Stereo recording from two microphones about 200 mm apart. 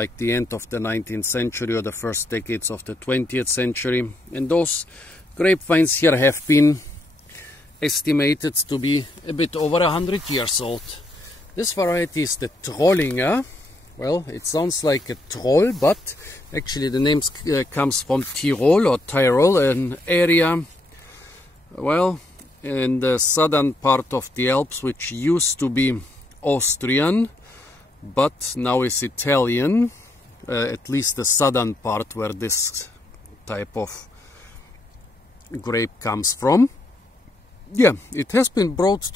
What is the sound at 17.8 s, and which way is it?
Speech, 5° left (ahead or behind).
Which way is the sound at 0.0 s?
10° left (ahead or behind).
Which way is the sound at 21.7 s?
5° left (ahead or behind).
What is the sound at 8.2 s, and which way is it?
Speech, 20° left (ahead or behind).